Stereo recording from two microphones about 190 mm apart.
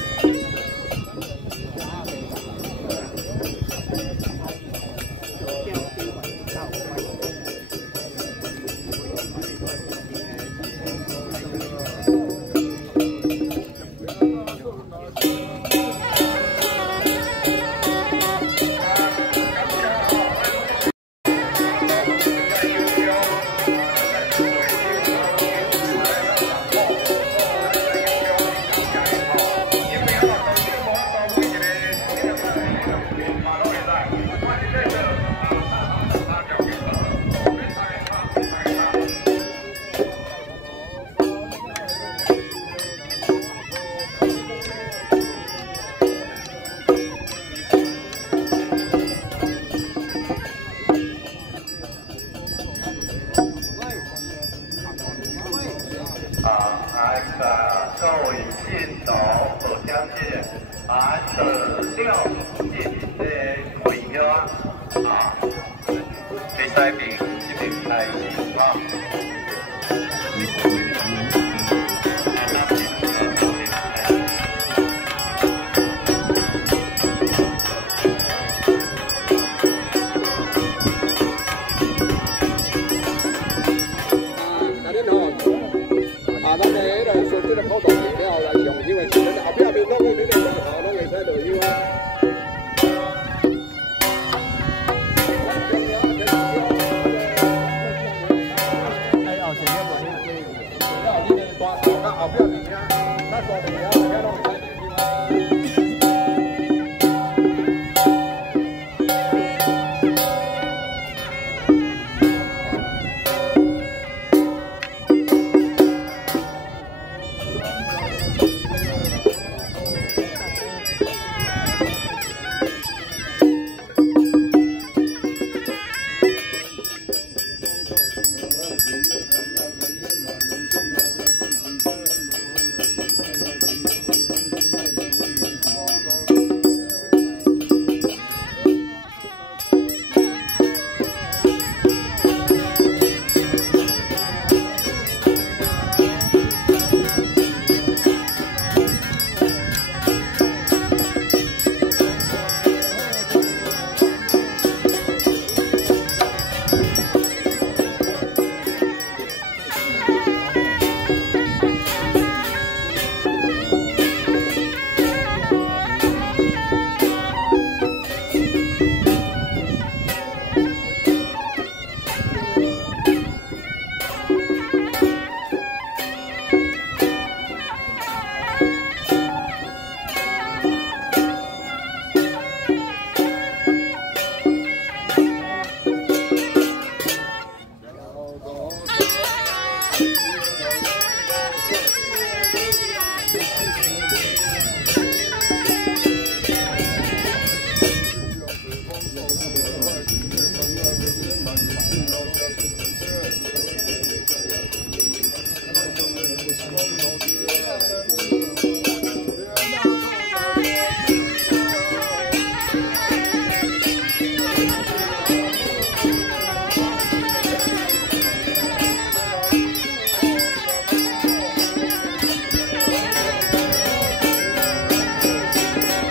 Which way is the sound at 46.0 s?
20° right (ahead or behind).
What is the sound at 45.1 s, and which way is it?
Music, 20° right (ahead or behind).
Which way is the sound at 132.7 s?
10° right (ahead or behind).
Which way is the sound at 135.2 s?
5° right (ahead or behind).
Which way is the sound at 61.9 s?
55° right (ahead or behind).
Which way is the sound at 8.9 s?
15° left (ahead or behind).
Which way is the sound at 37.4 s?
15° right (ahead or behind).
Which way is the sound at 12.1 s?
15° right (ahead or behind).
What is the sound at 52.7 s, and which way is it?
Music, 25° right (ahead or behind).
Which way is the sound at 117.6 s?
15° left (ahead or behind).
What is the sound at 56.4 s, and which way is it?
Music, 55° right (ahead or behind).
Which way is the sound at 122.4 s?
5° left (ahead or behind).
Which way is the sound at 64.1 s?
55° right (ahead or behind).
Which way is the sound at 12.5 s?
10° left (ahead or behind).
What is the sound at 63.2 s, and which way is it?
Music, 60° right (ahead or behind).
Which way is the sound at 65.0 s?
60° right (ahead or behind).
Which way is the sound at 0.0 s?
30° right (ahead or behind).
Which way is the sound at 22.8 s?
30° right (ahead or behind).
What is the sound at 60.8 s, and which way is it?
Jingle bell, 55° right (ahead or behind).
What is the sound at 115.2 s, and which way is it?
Music, 20° right (ahead or behind).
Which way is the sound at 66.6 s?
60° right (ahead or behind).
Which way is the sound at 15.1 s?
35° right (ahead or behind).